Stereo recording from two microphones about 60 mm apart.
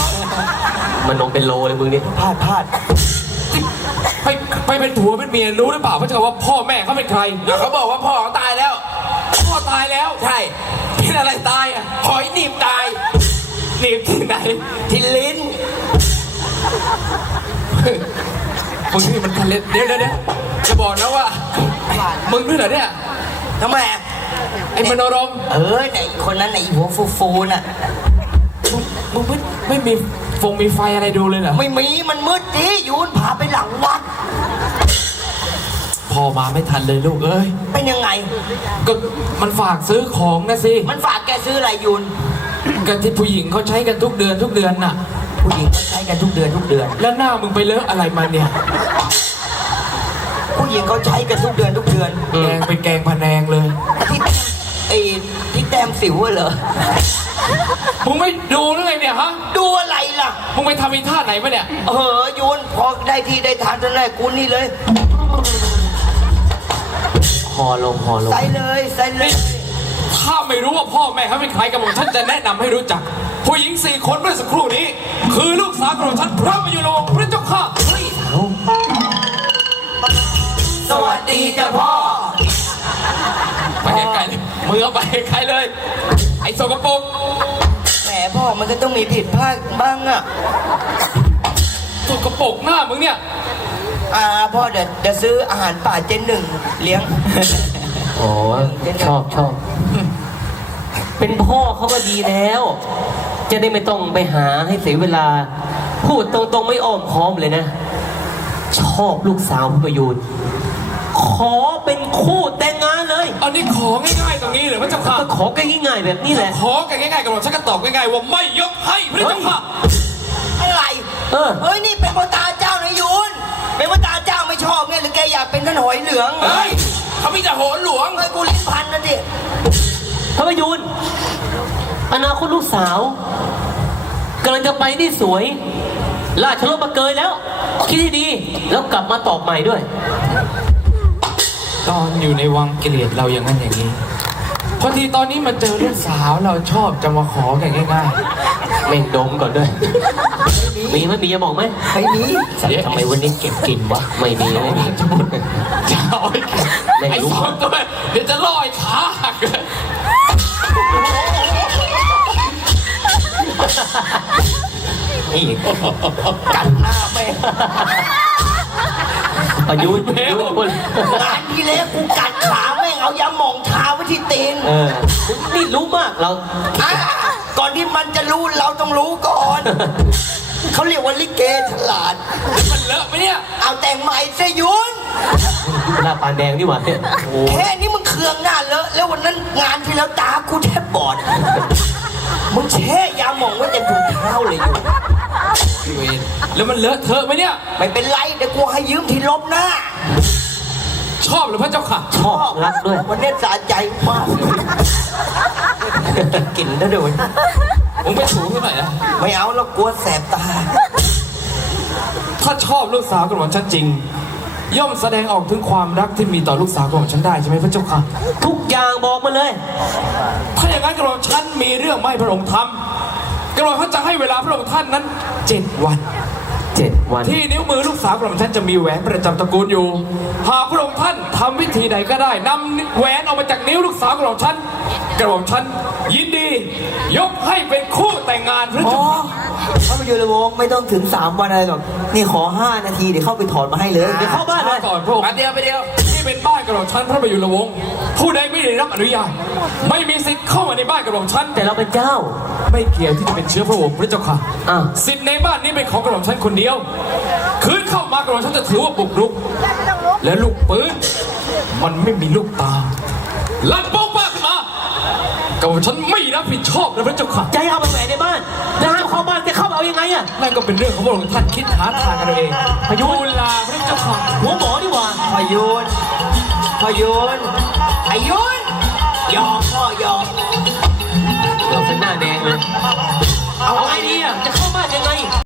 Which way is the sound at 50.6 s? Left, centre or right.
Right.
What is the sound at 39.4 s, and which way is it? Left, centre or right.
Speech, right.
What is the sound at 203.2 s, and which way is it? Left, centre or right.
A man's voice, right.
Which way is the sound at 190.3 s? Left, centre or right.
Right.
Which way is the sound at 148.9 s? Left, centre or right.
Right.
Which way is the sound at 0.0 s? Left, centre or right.
Right.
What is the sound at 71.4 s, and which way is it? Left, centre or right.
Chuckle, right.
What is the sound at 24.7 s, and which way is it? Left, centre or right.
Speech, right.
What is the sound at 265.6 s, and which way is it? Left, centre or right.
Speech, right.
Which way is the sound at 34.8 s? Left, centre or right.
Right.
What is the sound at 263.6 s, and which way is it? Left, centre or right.
A man's voice, right.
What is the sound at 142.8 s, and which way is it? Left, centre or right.
A woman's voice, right.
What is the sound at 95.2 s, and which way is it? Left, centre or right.
Speech, right.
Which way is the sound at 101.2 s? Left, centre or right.
Right.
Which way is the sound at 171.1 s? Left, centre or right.
Right.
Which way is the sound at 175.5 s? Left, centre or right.
Right.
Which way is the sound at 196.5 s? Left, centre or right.
Right.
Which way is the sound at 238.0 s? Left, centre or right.
Right.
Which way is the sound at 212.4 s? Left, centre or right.
Right.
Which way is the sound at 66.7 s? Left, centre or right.
Right.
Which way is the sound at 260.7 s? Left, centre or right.
Right.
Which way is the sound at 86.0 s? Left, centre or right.
Right.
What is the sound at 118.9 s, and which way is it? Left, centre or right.
Music, right.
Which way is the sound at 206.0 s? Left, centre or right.
Right.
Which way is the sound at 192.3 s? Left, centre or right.
Right.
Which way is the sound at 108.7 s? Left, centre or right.
Right.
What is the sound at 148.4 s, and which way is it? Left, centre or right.
Speech, centre.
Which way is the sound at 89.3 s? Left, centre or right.
Right.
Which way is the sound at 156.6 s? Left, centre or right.
Centre.